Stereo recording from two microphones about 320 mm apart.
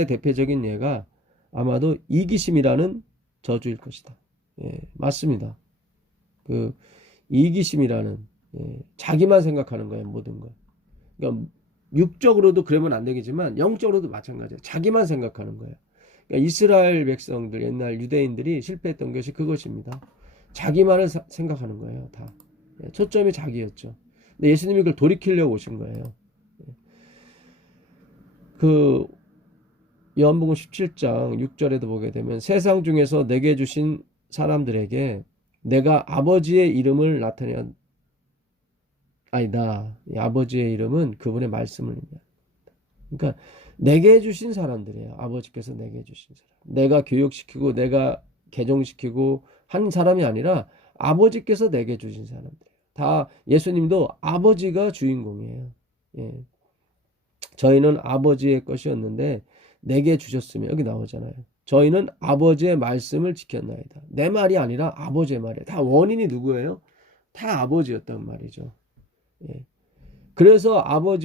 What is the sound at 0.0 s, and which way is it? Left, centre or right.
Speech, right.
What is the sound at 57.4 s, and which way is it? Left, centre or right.
Speech, centre.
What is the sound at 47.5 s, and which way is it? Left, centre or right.
Speech, centre.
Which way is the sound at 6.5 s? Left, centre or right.
Centre.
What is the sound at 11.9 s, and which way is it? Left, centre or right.
Speech, right.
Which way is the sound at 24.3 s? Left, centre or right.
Right.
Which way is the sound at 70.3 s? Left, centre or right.
Centre.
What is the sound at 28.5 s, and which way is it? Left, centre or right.
Speech, centre.